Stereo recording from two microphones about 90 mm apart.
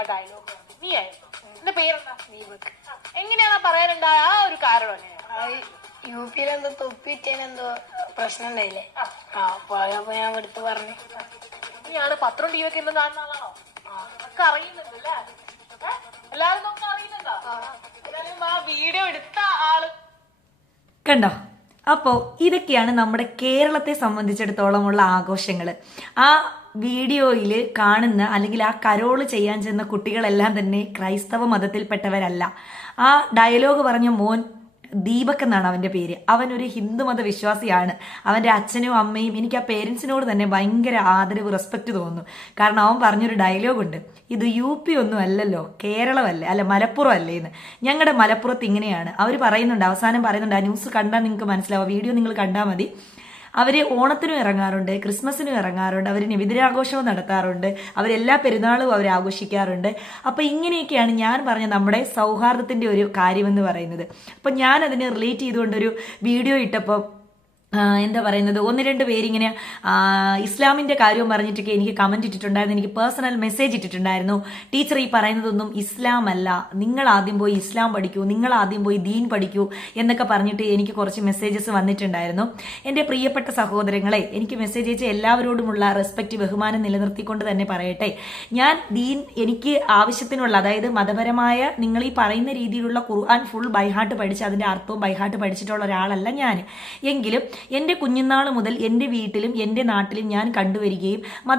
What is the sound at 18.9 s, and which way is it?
A woman's voice, centre (ahead or behind).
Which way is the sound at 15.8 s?
45° left (ahead or behind).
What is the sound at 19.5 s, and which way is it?
A woman's voice, 20° right (ahead or behind).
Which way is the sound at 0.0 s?
45° left (ahead or behind).